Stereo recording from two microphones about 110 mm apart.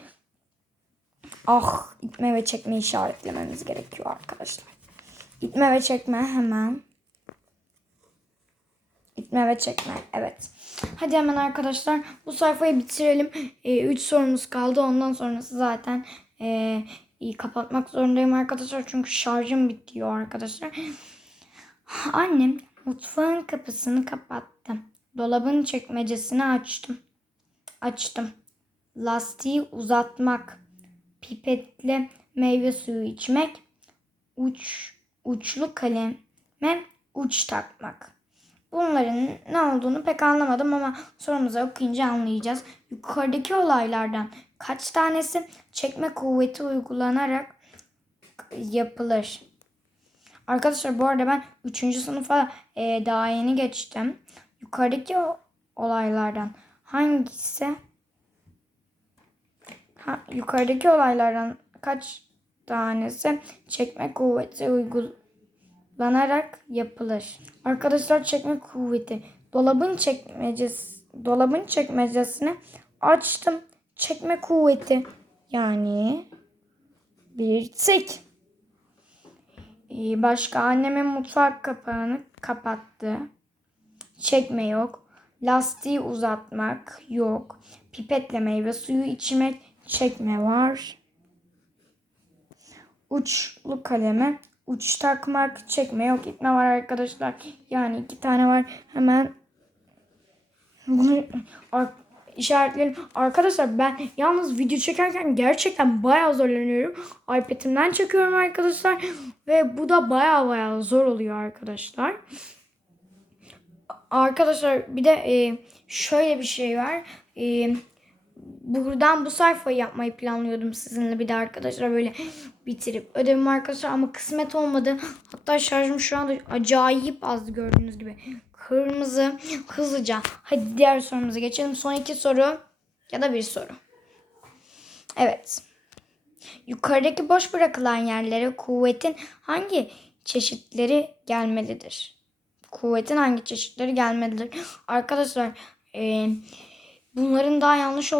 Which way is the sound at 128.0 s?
5° right (ahead or behind).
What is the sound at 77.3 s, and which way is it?
A woman's voice, 30° right (ahead or behind).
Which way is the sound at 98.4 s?
35° right (ahead or behind).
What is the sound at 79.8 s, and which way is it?
A woman's voice, 5° right (ahead or behind).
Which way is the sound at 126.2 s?
Centre (ahead or behind).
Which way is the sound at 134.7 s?
5° right (ahead or behind).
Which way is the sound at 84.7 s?
10° right (ahead or behind).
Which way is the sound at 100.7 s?
30° right (ahead or behind).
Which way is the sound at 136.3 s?
5° right (ahead or behind).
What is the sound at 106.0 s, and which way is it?
Speech, centre (ahead or behind).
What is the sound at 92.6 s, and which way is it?
Speech, 30° right (ahead or behind).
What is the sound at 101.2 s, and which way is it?
Speech, 15° right (ahead or behind).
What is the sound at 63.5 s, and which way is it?
A woman's voice, 15° right (ahead or behind).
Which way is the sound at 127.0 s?
10° left (ahead or behind).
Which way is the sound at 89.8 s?
20° right (ahead or behind).